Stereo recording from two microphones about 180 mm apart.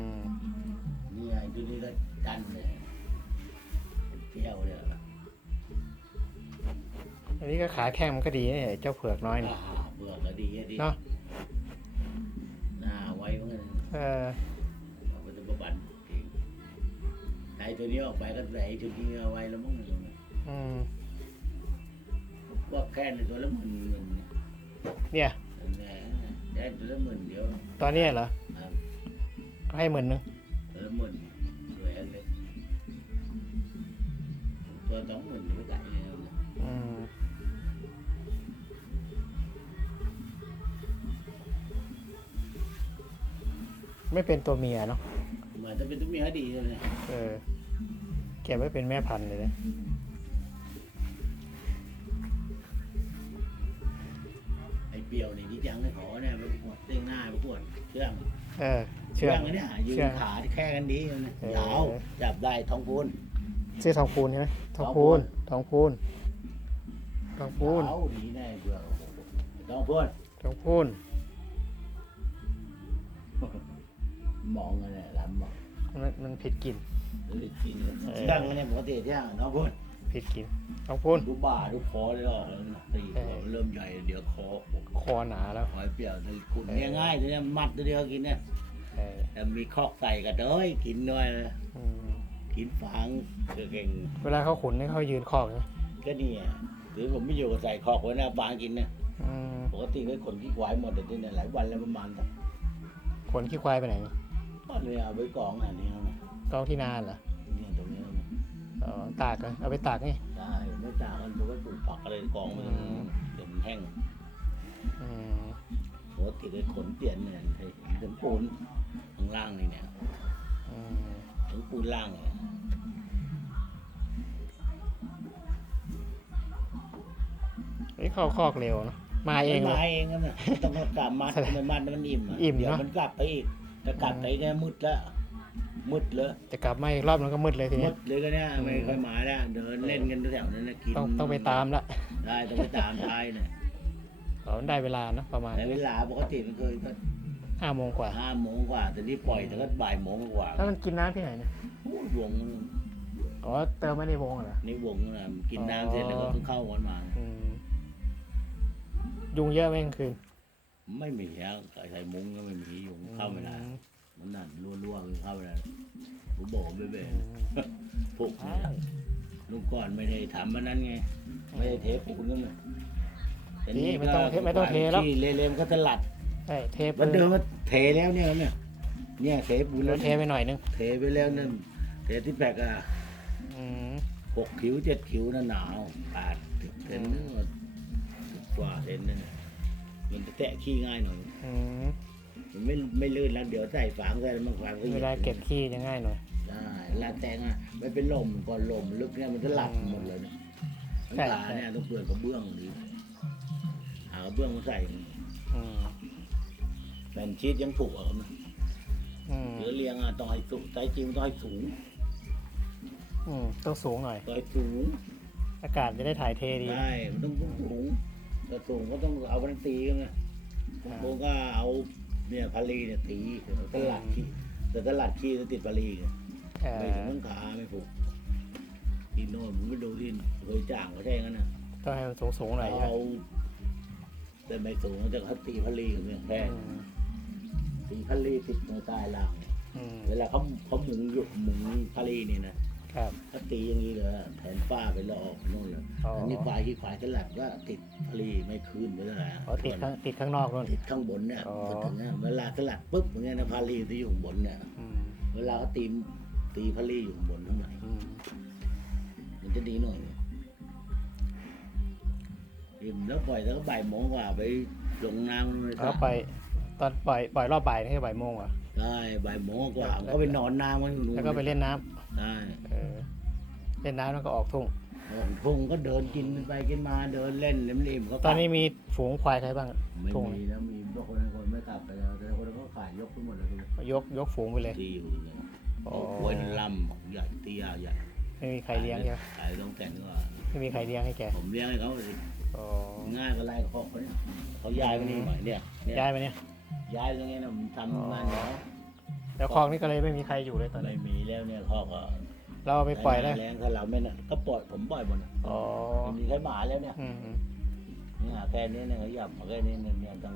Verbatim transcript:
นี่ไงตัวนี้ก็ดันเลยเที่ยวเลยอันนี้ก็ขาแข้งมันก็ดีนะเจ้าเผือกน้อยนี่เผือกก็ดีเนาะหน้าไว้เหมือนกันเออมันจะประบันใช้ตัวนี้ออกไปก็ใส่ตัวนี้เอาไว้แล้วมั้งอืมว่าแค่ในตัวละหมื่นเนี่ยได้ตัวละหมื่นเดียวตอนนี้เหรอก็ให้หมื่นนึงตัวละหมื่นสวยเลยตัวสองหมื่นก็ได้แล้วอืมไม่เป็นตัวเมียเนาะเหมือนจะเป็นตัวเมียดีเลยเออเก็บไว้เป็นแม่พันธุ์เลยนะไอเปรี้ยวนี่ที่ยังไม่ขอเนี่ยไปปวดเต้งหน้าไปปวดเชื่องเออเชื่องเนี่ยยืนขาแค่กันดีเลยยาวจับได้ทองพูนชื่อทองพูนใช่ไหมทองพูนทองพูนทองพูนดีแน่เบื่อทองพูนทองพูนมองอะไรลำบอกมันมันผิดกินผิดกินเชื่องเนี่ยปกติเชื่องทองพูนผิดกินทองพูนดูบ่าดูคอได้ออกแล้วตีเริ่มใหญ่เดี๋ยวคอคอหนาแล้วหอยเปรี้ยวเลยคุณง่ายๆเนี่ยมัดเดียวกินเนี่ยแต่มีคอกใส่กันด้วยกินด้วยนะกินฝังเก่งเวลาเขาขุนนี่เขายืนคอกนะก็นี่หรือผมไม่อยู่ใส่คอกไว้นะบางกินนะปกติก็ขนขี้ควายหมดแต่ที่นี่หลายวันแล้วประมาณขนขี้ควายไปไหนก็เลยเอาไปกองอันนี้กองที่นาเหรอเนี่ยตรงนี้อ๋อตากเลยเอาไปตากไงได้ไม่ตากมันก็ปลูกผักอะไรกองมันเดี๋ยวมันแห้งปกติก็ขนเตียนเนี่ยขนปูนข้างล่างนี่เนี่ยขนปูนล่างเลยไอ้เข้าคอกเร็วเนาะมาเองมาเองนะต้องกลับมัดมันมัดมันอิ่มอิ่มเดี๋ยวมันกลับไปอีกจะกลับไปเนี่ยมืดแล้วมืดเลยจะกลับมาอีกรอบนึงก็มืดเลยทีนี้มืดเลยก็เนี่ยไม่ค่อยมาแล้วเดินเล่นกันแถวนั้นนะกินต้องต้องไปตามละได้ต้องไปตามท้ายเนี่ยเขาได้เวลานะประมาณเวลาปกติมันเคยก็ห้าโมงกว่าห้าโมงกว่าแต่นี่ปล่อยแต่ก็บ่ายโมงกว่าแล้วมันกินน้ำที่ไหนเนี่ยวงอ๋อเติมไม่ในวงเหรอในวงนะกินน้ำเสร็จแล้วก็เข้าวันมายุงเยอะไหมกลางคืน ไม่มีแล้วใส่มุ้งก็ไม่มียุงเข้าไม่ได้มันนั่นรัวๆเข้าไม่ได้ผมบอกไปแบบพวกนี้ลุงก่อนไม่ได้ทำมันนั้นไงไม่ได้เทปคุณนั่นเลยแต่นี่ไม่ต้องเทปไม่ต้องเทแล้วที่เล่มๆก็สลัดใช่เทปมันเดิมว่าเทแล้วเนี่ยเนี่ยเนี่ยเทปแล้วเทไปหน่อยนึงเทไปแล้วนั่นเทที่แปลกอ่ะหกคิ้วเจ็ดคิ้วนั่นหนาวแปดเซนนึงกว่าเซนนั่นมันแตะขี้ง่ายหน่อยมันไม่ไม่ลื่นแล้วเดี๋ยวใส่ฝางใส่บางฝางเวลาเก็บขี้จะง่ายหน่อยได้ลาแตงอ่ะไม่เป็นลมก่อนลมลึกเนี่ยมันจะหลับหมดเลยเนี่ยตาเนี่ยต้องเปลือกกระเบื้องดีหากระเบื้องมาใส่แผ่นชีสยังผูกเอานะหรือเรียงอ่ะต้องให้สูงใจจริงต้องให้สูงต้องสูงหน่อยต้องให้สูงอากาศจะได้ถ่ายเทดีใช่มันต้องสูงแต่สูงก็ต้องเอาพันตีกันนะบางก็เอาเนี่ยพาลีเนี่ยตีตลาดขี้แต่ตลาดขี้จะติดพาลีกันไม่ถึงต้นขาไม่ผูกที่โน่นผมไปดูที่เคยจ้างเขาใช่งั้นนะต้องให้มันสูงๆหน่อยเอาแต่ไม่สูงจะเขาตีพาลีกันเนี่ยแค่ตีพาลีติดในใต้ล่างเวลาเขาเขาหมุนหยุดหมุนพาลีนี่นะถ้าตีอย่างนี้เลยแผ่นฝ้าไปแล้วออกโน่นเลยอันนี้ฝ่ายที่ฝ่ายตลาดก็ติดพาลีไม่คืนไปแล้วนะติดข้างติดข้างนอกโน่นติดข้างบนเนี่ยถึงเนี่ยเวลาตลาดปุ๊บอย่างเงี้ยนะพาลีที่อยู่บนเนี่ยเวลาเขาตีตีพาลีอยู่บนข้างในมันจะดีหน่อยอิ่มแล้วปล่อยแล้วก็บ่ายโมงกว่าไปลงน้ำเลยครับไปตอนปล่อยปล่อยรอบบ่ายนี่บ่ายโมงอ่ะได้บ่ายโมงกว่าก็ไปนอนน้ำกันอยู่แล้วก็ไปเล่นน้ำได้เล่นน้ำแล้วก็ออกทุ่งออกทุ่งก็เดินกินไปกินมาเดินเล่นเล่นริมเขาตอนนี้มีฝูงควายใครบ้างไม่มีแล้วมีบางคนคนไม่กลับไปแล้วแต่คนก็ขายยกไปหมดเลยยกยกฝูงไปเลยที่อยู่เลยควายลำใหญ่ตียาวใหญ่ไม่มีใครเลี้ยงใช่ไหมขายต้องแต่งก็ไม่มีใครเลี้ยงให้แกผมเลี้ยงให้เขาเลยง่ายก็ไล่เขาเขาเนี่ยเขาย้ายไปนี่หน่อยเนี่ยย้ายไปเนี่ยย้ายตรงนี้นะมันทำงานเนาะแล้วคลองนี้ก็เลยไม่มีใครอยู่เลยตอนนี้ไม่มีแล้วเนี่ยคลองก็เราไปปล่อยได้แรงถ้าเราไม่น่ะก็ปล่อยผมปล่อยหมดอ๋อมีแค่หมาแล้วเนี่ยเนี่ยแค่นี้เนี่ยเขาหยับมาแค่นี้เนี่ย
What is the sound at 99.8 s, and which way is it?
Speech, 35° right (ahead or behind).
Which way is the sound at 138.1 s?
50° right (ahead or behind).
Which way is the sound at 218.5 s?
50° right (ahead or behind).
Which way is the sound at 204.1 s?
50° right (ahead or behind).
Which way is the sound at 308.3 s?
35° right (ahead or behind).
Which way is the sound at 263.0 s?
55° right (ahead or behind).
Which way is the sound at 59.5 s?
50° right (ahead or behind).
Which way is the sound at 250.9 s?
50° right (ahead or behind).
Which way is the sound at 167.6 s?
55° right (ahead or behind).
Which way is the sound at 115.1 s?
5° left (ahead or behind).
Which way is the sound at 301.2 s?
30° right (ahead or behind).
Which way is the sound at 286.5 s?
55° right (ahead or behind).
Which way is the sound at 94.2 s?
10° left (ahead or behind).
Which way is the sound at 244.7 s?
50° right (ahead or behind).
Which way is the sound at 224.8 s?
50° right (ahead or behind).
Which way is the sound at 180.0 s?
Centre (ahead or behind).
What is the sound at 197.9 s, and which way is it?
A man's voice, 50° right (ahead or behind).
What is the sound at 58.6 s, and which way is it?
Speech, centre (ahead or behind).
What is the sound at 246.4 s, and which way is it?
A man's voice, 55° right (ahead or behind).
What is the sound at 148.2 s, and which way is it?
Speech, 55° right (ahead or behind).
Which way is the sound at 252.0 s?
50° right (ahead or behind).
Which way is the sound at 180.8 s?
55° right (ahead or behind).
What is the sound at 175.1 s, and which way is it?
Speech, 55° right (ahead or behind).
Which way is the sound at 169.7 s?
55° right (ahead or behind).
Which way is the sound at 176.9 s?
50° right (ahead or behind).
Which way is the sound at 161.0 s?
55° right (ahead or behind).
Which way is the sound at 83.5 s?
55° right (ahead or behind).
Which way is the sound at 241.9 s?
50° right (ahead or behind).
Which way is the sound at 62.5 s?
25° right (ahead or behind).